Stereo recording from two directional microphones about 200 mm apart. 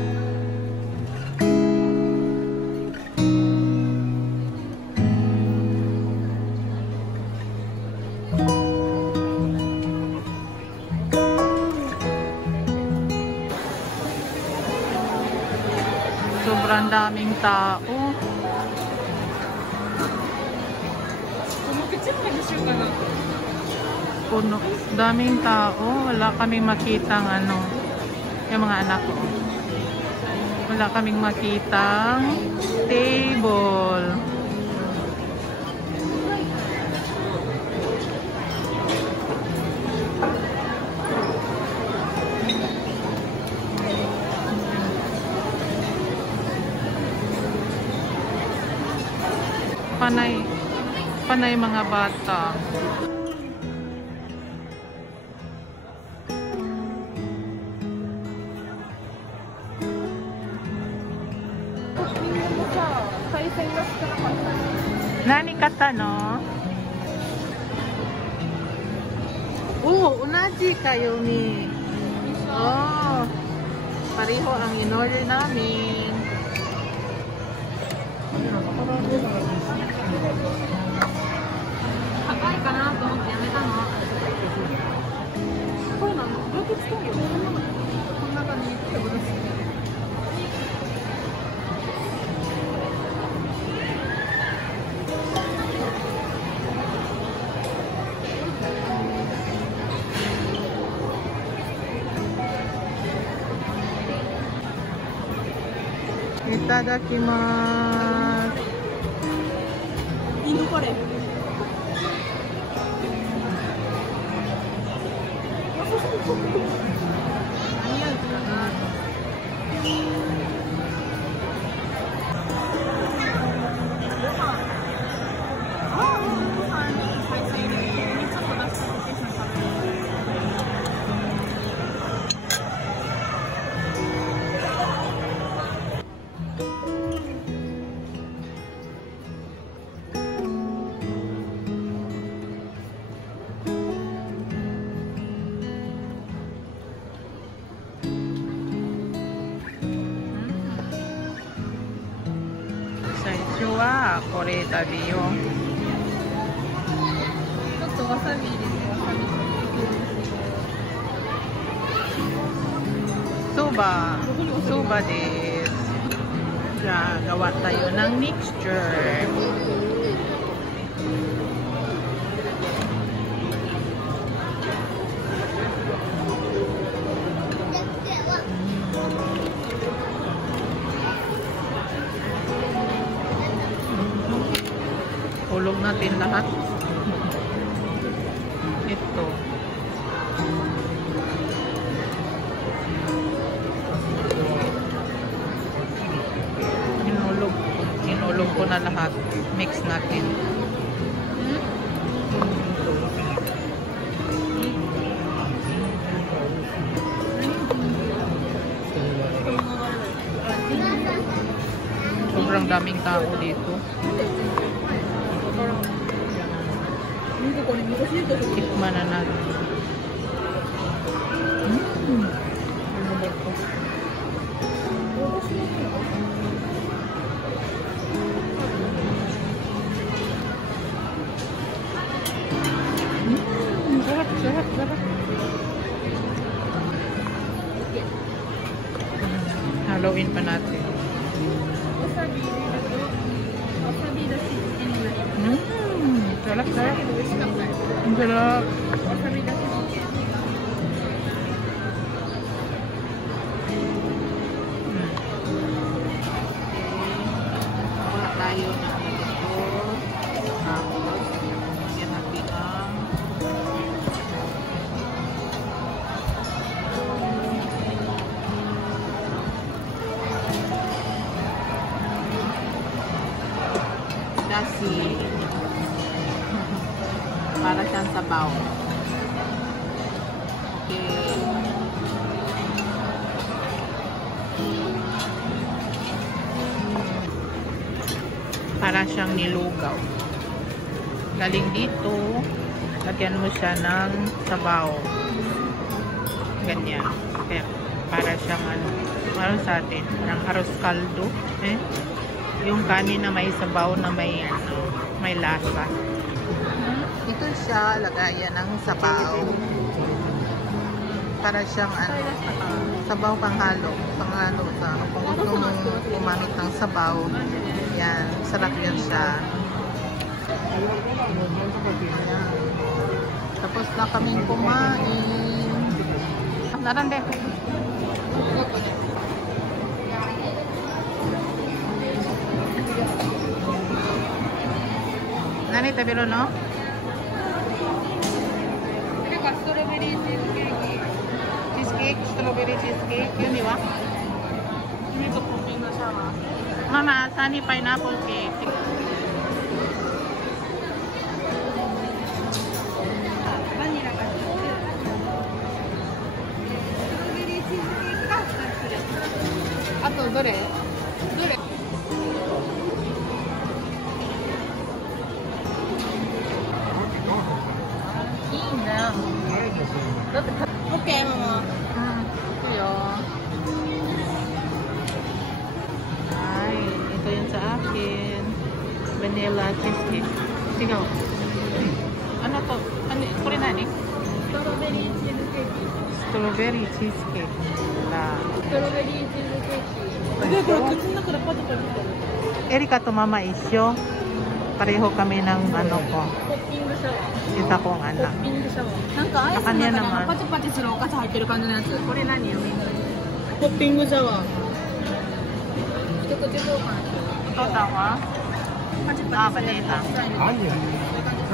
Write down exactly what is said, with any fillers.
Sobrang daming tao. Puno. Daming tao. Wala kaming makitang ano. Yung mga anak ko. Wala kaming makitang table. Panay, panay mga bata. Nani kata no? Oh, unaji kayo ni. Oh, pareho ang in-order namin. Kakai ka na to, yameta no. Koy na, look at it. Konna kanjiでよろしい。いただきます。いいのこれ。何味かな。最初はこれ食べよう。ちょっとわさび入れてわさびそばそばです。じゃあgawa tayo ng mixture. Hulog natin lahat. Ito. Hinulog. Hinulog ko na lahat. Mix natin. Sobrang daming tao dito. Tikman na natin. Mm. 음, sarap, sarap, sarap. Halloween pa natin. Hmm, sarap, sarap. Ang sarap. Kasi para siyang sabaw. Okay. Para siyang nilugaw. Galing dito, lagyan mo siya ng sabaw. Ganyan. Kaya para siyang ano, parang sa atin, parang arroz caldo. Eh? Yung kanin na may sabaw na may ano, may lasa. Ito siya lagayan ng sabaw. Para siyang ano, sabaw panghalo, panghalo sa kung gusto mong gumamit ng sabaw. Yan, sarap yan siya. Ayan. Tapos na kaming kumain. Naran din. Nani tabiro no? Strawberry cheesecake. Cheesecake, strawberry cheesecake. Yun iwa? Hindi ito po pinasama. Mama, sunny pineapple cake. Vanilla ka. Strawberry cheesecake ka. Ato, dore? Dore? Okay, mama. Hmm. Ito ay, ito yun sa akin. Vanilla cheesecake. Sigaw. Ano to? Ano? Kuri na ni? Strawberry cheesecake. Strawberry cheesecake. La. Strawberry cheesecake. Erika to mama isyo. Pareho kami ng ano ko. Kita kong anak. Sa kanya naman. Pati-pati sila o kasi haipiro ka na natin. Kore nani yun? Popping sawa. Ito ko dito ka. Ito tawa? Ah, baneta.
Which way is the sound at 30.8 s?
5° left (ahead or behind).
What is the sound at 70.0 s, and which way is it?
Speech, 15° left (ahead or behind).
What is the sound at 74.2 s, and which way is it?
Speech, 15° left (ahead or behind).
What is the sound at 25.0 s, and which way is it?
Speech, 10° left (ahead or behind).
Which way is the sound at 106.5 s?
15° left (ahead or behind).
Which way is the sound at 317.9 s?
15° left (ahead or behind).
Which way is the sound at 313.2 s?
15° left (ahead or behind).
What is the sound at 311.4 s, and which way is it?
Speech, 15° left (ahead or behind).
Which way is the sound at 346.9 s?
Centre (ahead or behind).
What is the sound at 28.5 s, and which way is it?
Speech, 5° left (ahead or behind).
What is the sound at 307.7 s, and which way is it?
Speech, 15° left (ahead or behind).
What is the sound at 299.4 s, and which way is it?
Speech, centre (ahead or behind).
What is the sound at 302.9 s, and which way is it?
Speech, centre (ahead or behind).